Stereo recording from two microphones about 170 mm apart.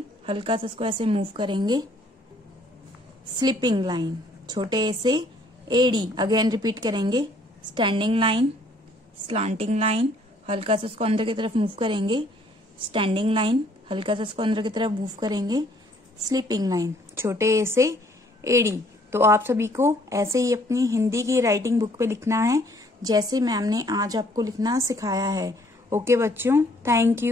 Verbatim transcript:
हल्का सा इसको ऐसे मूव करेंगे, स्लिपिंग लाइन, छोटे ए से एडी, अगेन रिपीट करेंगे, स्टैंडिंग लाइन, स्लांटिंग लाइन, हल्का सा इसको अंदर की तरफ मूव करेंगे, स्टैंडिंग लाइन, हल्का सा इसको अंदर की तरफ मूव करेंगे, स्लिपिंग लाइन, छोटे ए से एडी। तो आप सभी को ऐसे ही अपनी हिंदी की राइटिंग बुक पे लिखना है, जैसे मैम ने आज आपको लिखना सिखाया है। ओके बच्चों, थैंक यू।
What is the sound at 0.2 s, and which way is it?
A woman's voice, 30° right (ahead or behind).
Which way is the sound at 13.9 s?
30° right (ahead or behind).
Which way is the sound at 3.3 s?
25° right (ahead or behind).